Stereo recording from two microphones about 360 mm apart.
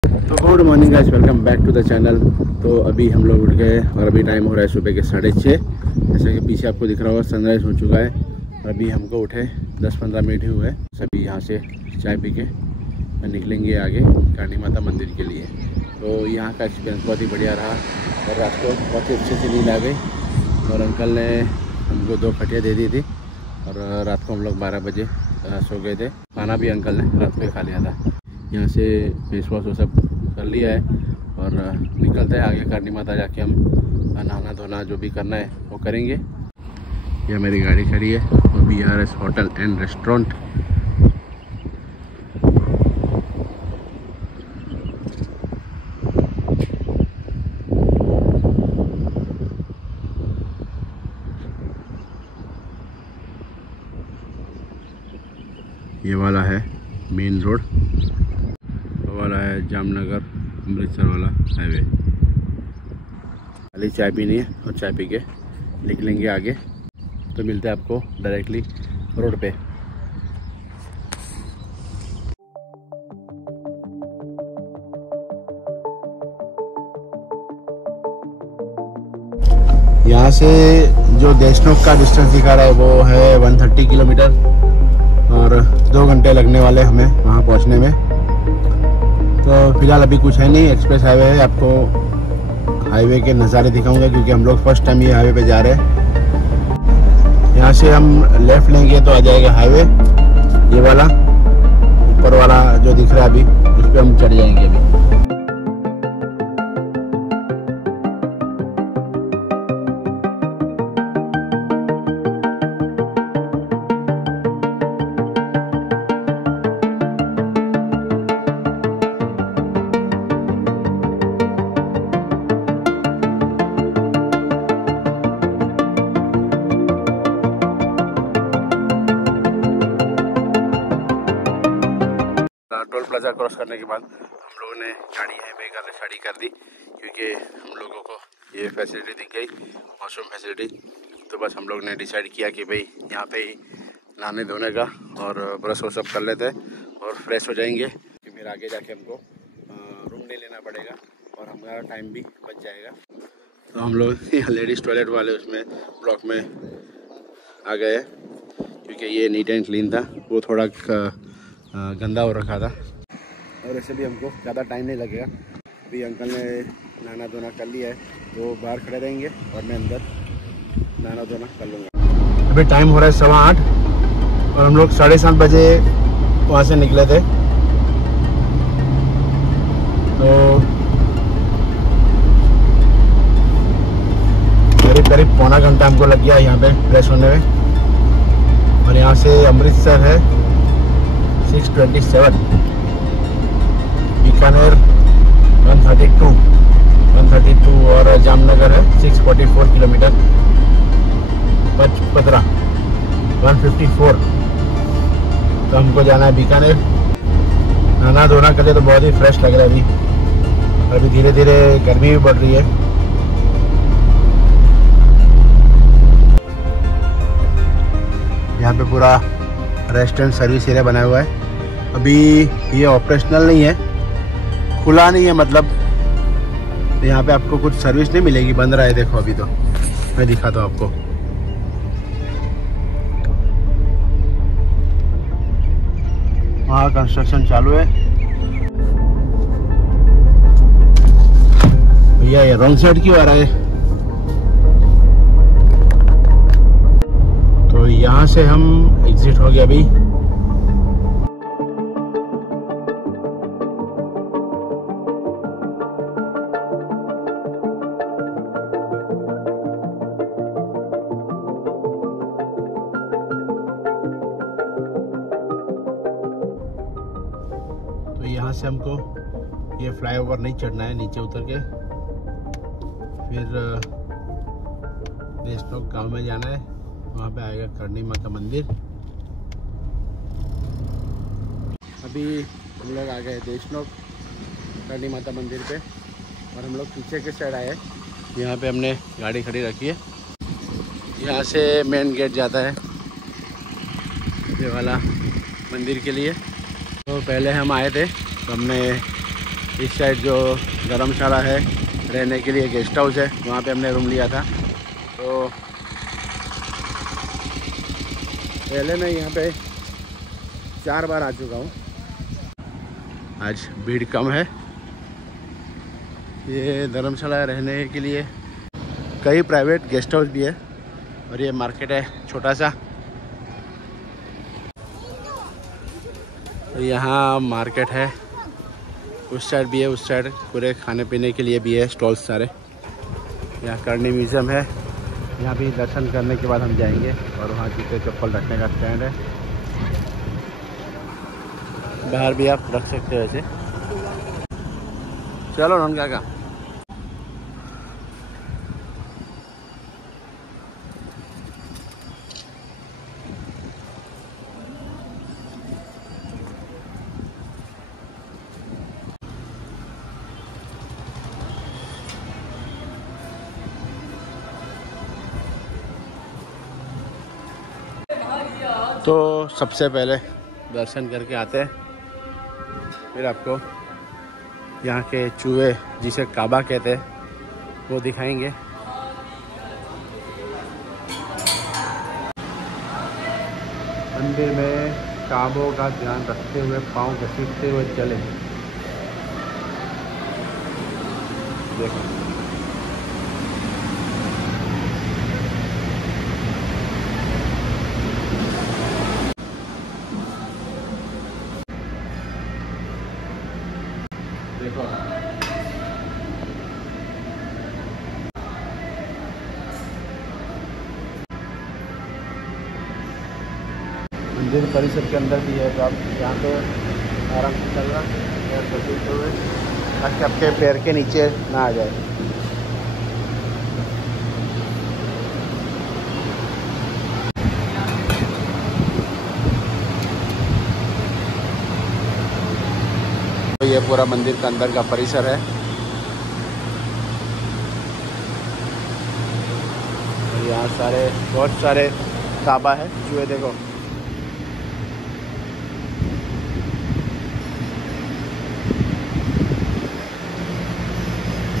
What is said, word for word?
तो good morning guys, welcome back to the channel. तो अभी हम लोग उठ गए और अभी टाइम हो रहा है सुबह के साढ़े छः। जैसे कि पीछे आपको दिख रहा होगा सनराइज़ हो चुका है और अभी हमको उठे दस पंद्रह मिनट ही हुए। सभी यहाँ से चाय पी के निकलेंगे आगे काली माता मंदिर के लिए। तो यहाँ का एक्सपीरियंस बहुत ही बढ़िया रहा और रात को बहुत ही अच्छे से नींद आ गई और अंकल ने हमको दो खटिया दे दी थी और रात को हम लोग बारह बजे सो गए थे। खाना भी अंकल ने रात को खा लिया था। यहाँ से फेस वॉश वो सब कर लिया है और निकलते हैं आगे काली माता जाके हम नहाना धोना जो भी करना है वो करेंगे। यह मेरी गाड़ी खड़ी है और B R S hotel and restaurant. ये वाला है मेन रोड, वो वाला है जामनगर अमृतसर वाला हाईवे। खाली चाय पीनी है और चाय पी के निकलेंगे आगे। तो मिलते हैं आपको डायरेक्टली रोड पे। यहाँ से जो देशनोक का डिस्टेंस दिखा रहा है वो है एक सौ तीस किलोमीटर और दो घंटे लगने वाले हमें वहाँ पहुँचने में। तो फिलहाल अभी कुछ है नहीं, एक्सप्रेस हाईवे है। आपको हाईवे के नज़ारे दिखाऊंगा क्योंकि हम लोग फर्स्ट टाइम ये हाईवे पे जा रहे हैं। यहाँ से हम लेफ़्ट लेंगे तो आ जाएगा हाईवे, ये वाला ऊपर वाला जो दिख रहा है अभी उस पर हम चढ़ जाएंगे अभी। टोल प्लाजा क्रॉस करने के बाद हम लोगों ने गाड़ी यहीं पे कर खड़ी कर दी क्योंकि हम लोगों को ये फैसिलिटी दिख गई, वॉशरूम फैसिलिटी। तो बस हम लोग ने डिसाइड किया कि भाई यहाँ पे ही नहाने धोने का और ब्रश वो सब कर लेते हैं और फ्रेश हो जाएंगे। फिर आगे जाके हमको रूम नहीं लेना पड़ेगा और हमारा टाइम भी बच जाएगा। तो हम लोग यहाँ लेडीज़ टॉयलेट वाले उसमें ब्लॉक में आ गए क्योंकि ये नीट एंड क्लीन था, वो थोड़ा गंदा हो रखा था और ऐसे भी हमको ज़्यादा टाइम नहीं लगेगा। अभी अंकल ने नहाना धोना कर लिया है, वो बाहर खड़े रहेंगे और मैं अंदर नहाना धोना कर लूँगा। अभी टाइम हो रहा है सवा आठ और हम लोग साढ़े सात बजे वहाँ से निकले थे। तो करीब करीब पौना घंटा हमको लग गया यहाँ पे फ्रेश होने में। और यहाँ से अमृतसर है six twenty seven, Bikaner one thirty two one thirty two और जामनगर है six forty four kilometre, Pachpadra one fifty four. तो हमको जाना है बीकानेर। नहाना धोना कर लिए तो बहुत ही फ्रेश लग रहा है अभी। अभी धीरे धीरे गर्मी भी बढ़ रही है। यहाँ पे पूरा रेस्टोरेंट सर्विस एरिया बनाया हुआ है। अभी ये ऑपरेशनल नहीं है, खुला नहीं है, मतलब यहाँ पे आपको कुछ सर्विस नहीं मिलेगी, बंद रहा है। देखो अभी तो मैं दिखाता हूँ आपको। वहाँ कंस्ट्रक्शन चालू है भैया। ये रॉन्ग साइड क्यों आ रहा है? तो यहाँ से हम एग्जिट हो गया अभी। यहाँ से हमको ये फ्लाईओवर नहीं चढ़ना है, नीचे उतर के फिर नेशनल गांव में जाना है। वहाँ पे आएगा करणी माता मंदिर। अभी हम लोग आ गए देशनोक करणी माता मंदिर पे और हम लोग पीछे के साइड आए। यहाँ पे हमने गाड़ी खड़ी रखी है। यहाँ से मेन गेट जाता है ये वाला मंदिर के लिए। तो पहले हम आए थे तो हमने इस साइड जो धर्मशाला है, रहने के लिए गेस्ट हाउस है, वहाँ पे हमने रूम लिया था। तो पहले मैं यहाँ पे चार बार आ चुका हूँ। आज भीड़ कम है। ये धर्मशाला रहने के लिए कई प्राइवेट गेस्ट हाउस भी है और ये मार्केट है छोटा सा। यहाँ मार्केट है, उस साइड भी है, उस साइड पूरे खाने पीने के लिए भी है स्टॉल्स सारे। यहाँ करणी म्यूज़ियम है, यहाँ भी दर्शन करने के बाद हम जाएंगे। और वहाँ जूते चप्पल रखने का स्टैंड है, बाहर भी आप रख सकते हो ऐसे। चलो नॉन काका। तो सबसे पहले दर्शन करके आते हैं, फिर आपको यहाँ के चूहे जिसे काबा कहते हैं वो दिखाएंगे। मंदिर में काबों का ध्यान रखते हुए पाँव घसीटते हुए चले। देखो देखो मंदिर परिसर के अंदर भी है, तो आप यहाँ पे आराम से चल रहा है हुए ताकि आपके पैर के नीचे ना आ जाए। तो ये पूरा मंदिर का अंदर का परिसर है। और यहाँ सारे बहुत सारे काबा है, चूहे देखो।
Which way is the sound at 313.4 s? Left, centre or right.
Centre.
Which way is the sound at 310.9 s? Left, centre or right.
Right.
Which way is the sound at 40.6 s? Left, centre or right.
Right.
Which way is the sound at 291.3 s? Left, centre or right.
Centre.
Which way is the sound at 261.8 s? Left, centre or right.
Centre.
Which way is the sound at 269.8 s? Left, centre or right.
Centre.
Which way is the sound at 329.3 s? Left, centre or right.
Centre.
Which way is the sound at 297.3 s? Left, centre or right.
Centre.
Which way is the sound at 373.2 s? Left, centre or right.
Centre.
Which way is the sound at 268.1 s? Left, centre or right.
Centre.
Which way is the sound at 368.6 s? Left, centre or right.
Left.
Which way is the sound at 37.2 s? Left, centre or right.
Centre.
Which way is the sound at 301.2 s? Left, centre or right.
Centre.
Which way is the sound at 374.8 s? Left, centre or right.
Centre.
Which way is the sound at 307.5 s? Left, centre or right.
Centre.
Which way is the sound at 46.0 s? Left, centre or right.
Centre.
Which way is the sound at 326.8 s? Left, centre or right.
Centre.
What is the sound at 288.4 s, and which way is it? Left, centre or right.
Speech, centre.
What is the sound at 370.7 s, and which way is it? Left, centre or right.
A man's voice, centre.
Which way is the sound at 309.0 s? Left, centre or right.
Centre.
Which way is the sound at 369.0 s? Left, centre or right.
Centre.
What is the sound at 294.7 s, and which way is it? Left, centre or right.
Speech, centre.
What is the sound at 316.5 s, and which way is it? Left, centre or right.
Speech, centre.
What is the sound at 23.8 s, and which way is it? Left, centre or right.
Speech, centre.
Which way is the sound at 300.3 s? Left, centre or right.
Centre.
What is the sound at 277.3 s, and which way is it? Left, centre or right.
Speech, centre.